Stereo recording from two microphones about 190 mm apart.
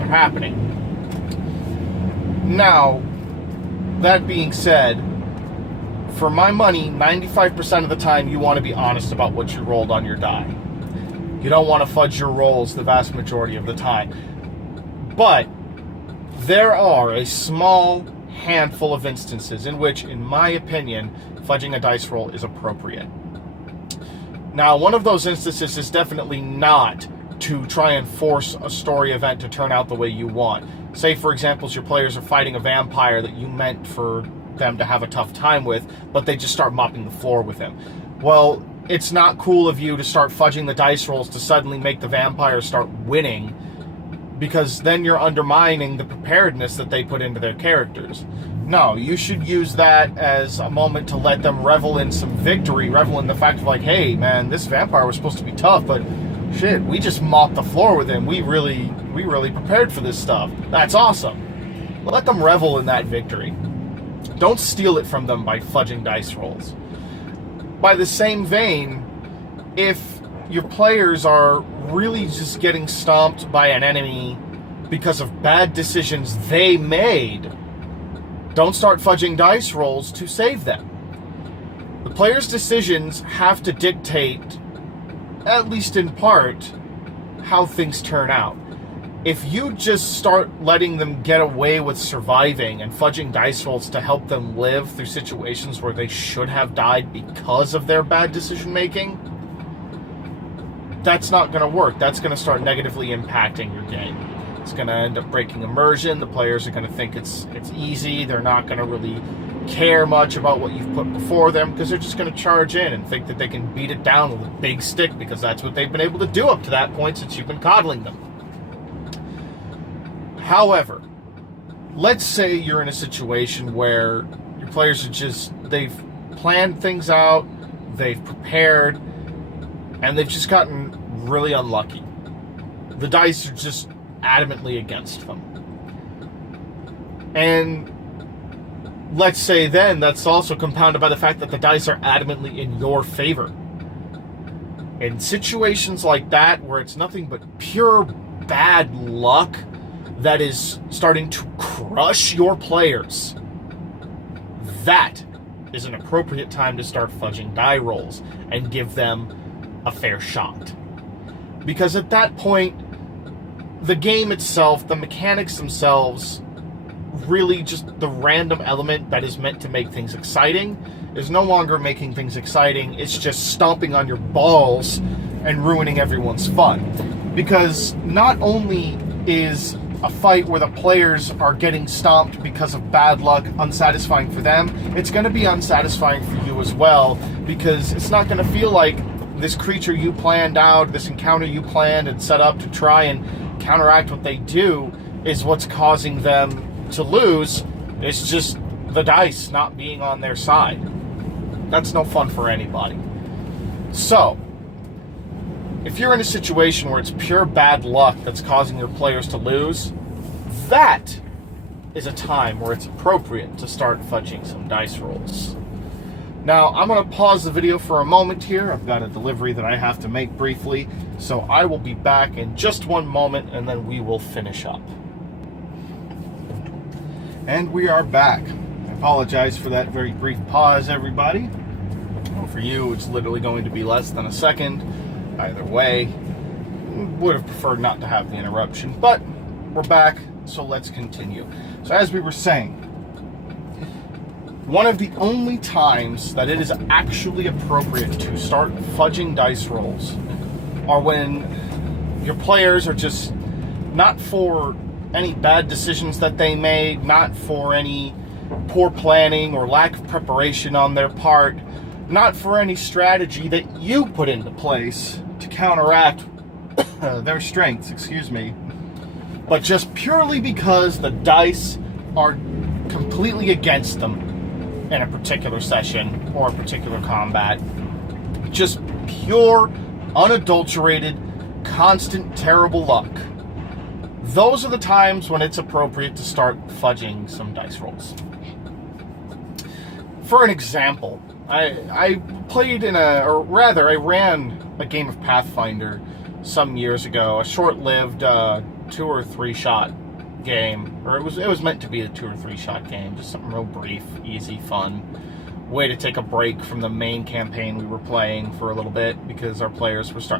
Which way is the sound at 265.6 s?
35° right (ahead or behind).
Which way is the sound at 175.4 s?
40° right (ahead or behind).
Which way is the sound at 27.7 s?
30° right (ahead or behind).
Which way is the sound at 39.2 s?
30° right (ahead or behind).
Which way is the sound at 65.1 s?
30° right (ahead or behind).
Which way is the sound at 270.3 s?
40° right (ahead or behind).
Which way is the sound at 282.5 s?
35° right (ahead or behind).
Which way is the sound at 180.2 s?
35° right (ahead or behind).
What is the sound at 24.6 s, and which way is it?
Speech, 30° right (ahead or behind).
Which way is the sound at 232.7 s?
30° right (ahead or behind).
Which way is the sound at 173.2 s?
35° right (ahead or behind).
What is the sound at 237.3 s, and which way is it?
Speech, 30° right (ahead or behind).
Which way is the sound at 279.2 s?
30° right (ahead or behind).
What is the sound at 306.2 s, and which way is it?
Speech, 30° right (ahead or behind).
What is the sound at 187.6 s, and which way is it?
Speech, 30° right (ahead or behind).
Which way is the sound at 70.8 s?
35° right (ahead or behind).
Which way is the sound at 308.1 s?
35° right (ahead or behind).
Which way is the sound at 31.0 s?
35° right (ahead or behind).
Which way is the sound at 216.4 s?
30° right (ahead or behind).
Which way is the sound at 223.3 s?
30° right (ahead or behind).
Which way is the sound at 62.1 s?
30° right (ahead or behind).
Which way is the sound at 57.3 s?
30° right (ahead or behind).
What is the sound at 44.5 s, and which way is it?
Speech, 30° right (ahead or behind).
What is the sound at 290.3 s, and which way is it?
Speech, 30° right (ahead or behind).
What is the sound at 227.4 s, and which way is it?
Speech, 35° right (ahead or behind).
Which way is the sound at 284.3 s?
30° right (ahead or behind).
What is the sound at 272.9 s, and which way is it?
Speech, 30° right (ahead or behind).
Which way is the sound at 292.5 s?
30° right (ahead or behind).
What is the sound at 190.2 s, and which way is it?
Speech, 30° right (ahead or behind).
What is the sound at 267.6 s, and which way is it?
Speech, 35° right (ahead or behind).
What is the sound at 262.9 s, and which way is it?
Speech, 30° right (ahead or behind).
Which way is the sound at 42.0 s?
30° right (ahead or behind).